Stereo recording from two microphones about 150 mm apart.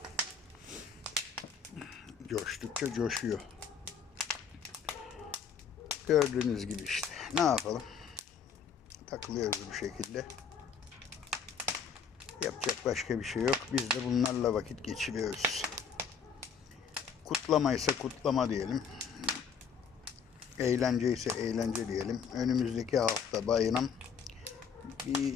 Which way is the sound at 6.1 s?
Centre (ahead or behind).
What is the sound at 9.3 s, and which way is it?
Speech, 20° right (ahead or behind).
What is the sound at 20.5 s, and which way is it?
Speech, 15° right (ahead or behind).